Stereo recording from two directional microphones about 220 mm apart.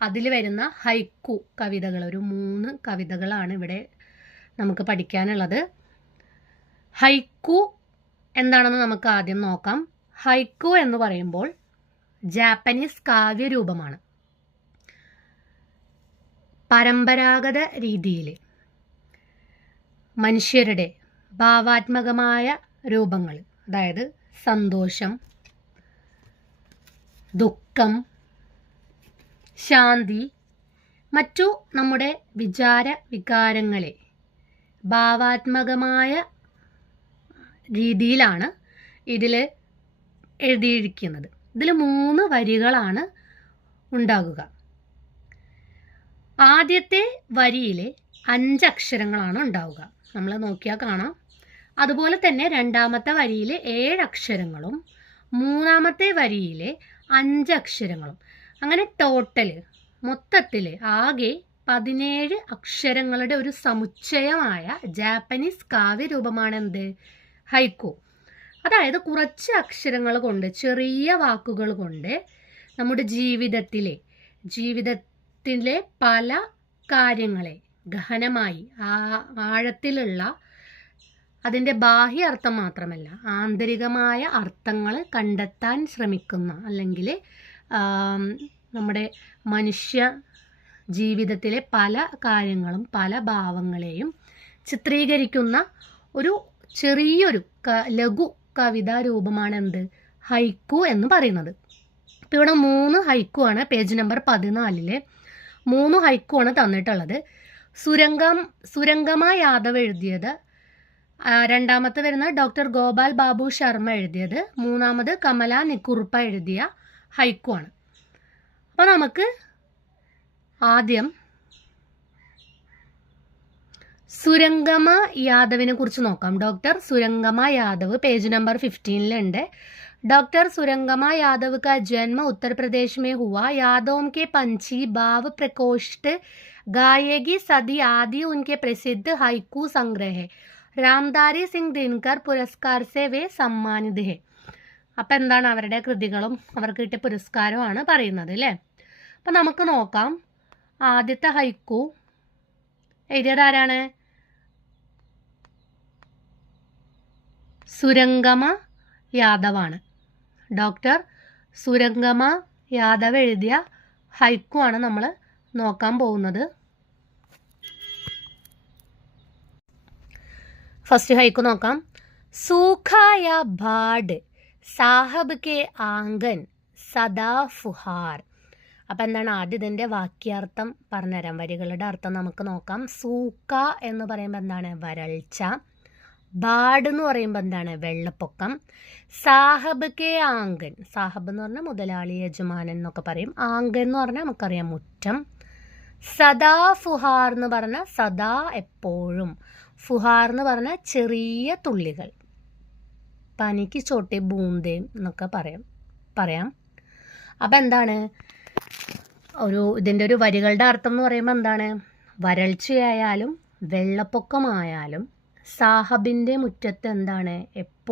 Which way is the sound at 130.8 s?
40° left (ahead or behind).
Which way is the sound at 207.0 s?
15° left (ahead or behind).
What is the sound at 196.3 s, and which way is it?
A woman's voice, 5° left (ahead or behind).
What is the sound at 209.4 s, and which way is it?
Speech, 45° left (ahead or behind).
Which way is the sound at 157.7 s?
45° left (ahead or behind).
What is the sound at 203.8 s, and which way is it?
A woman's voice, 15° left (ahead or behind).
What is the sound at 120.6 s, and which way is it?
A woman's voice, 45° left (ahead or behind).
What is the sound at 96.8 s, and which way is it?
A woman's voice, 45° left (ahead or behind).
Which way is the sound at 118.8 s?
45° left (ahead or behind).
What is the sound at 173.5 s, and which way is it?
A woman's voice, 10° left (ahead or behind).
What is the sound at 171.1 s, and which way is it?
A woman's voice, 10° left (ahead or behind).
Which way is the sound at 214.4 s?
35° left (ahead or behind).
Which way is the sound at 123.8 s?
45° left (ahead or behind).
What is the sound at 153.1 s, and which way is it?
A woman's voice, 40° left (ahead or behind).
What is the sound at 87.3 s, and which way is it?
Speech, 40° left (ahead or behind).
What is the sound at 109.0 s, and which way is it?
A woman's voice, 35° left (ahead or behind).